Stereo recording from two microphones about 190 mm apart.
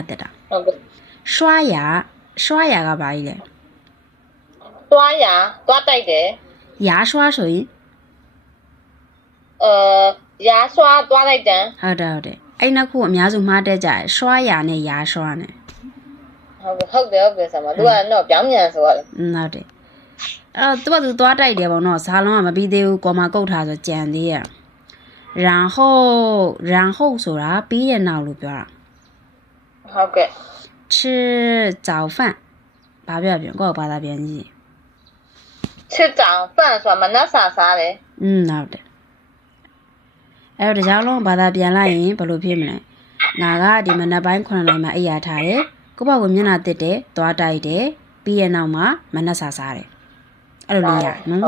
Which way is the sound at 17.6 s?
15° right (ahead or behind).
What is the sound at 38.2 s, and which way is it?
A woman's voice, 15° right (ahead or behind).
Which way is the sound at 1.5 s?
15° right (ahead or behind).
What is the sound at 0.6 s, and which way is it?
Speech, 20° right (ahead or behind).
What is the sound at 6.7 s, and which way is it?
Speech, 15° right (ahead or behind).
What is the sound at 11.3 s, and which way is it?
Speech, 15° right (ahead or behind).